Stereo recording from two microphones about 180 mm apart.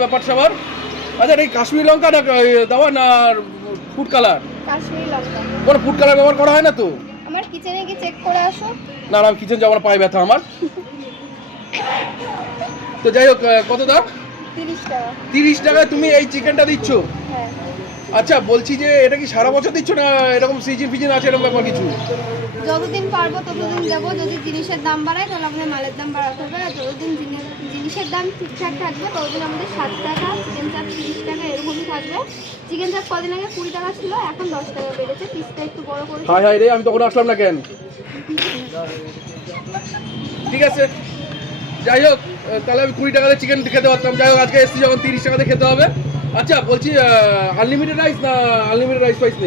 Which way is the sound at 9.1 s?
30° left (ahead or behind).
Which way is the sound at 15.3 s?
50° left (ahead or behind).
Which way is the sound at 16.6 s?
45° left (ahead or behind).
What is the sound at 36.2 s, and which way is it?
Speech, 40° left (ahead or behind).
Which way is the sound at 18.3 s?
45° left (ahead or behind).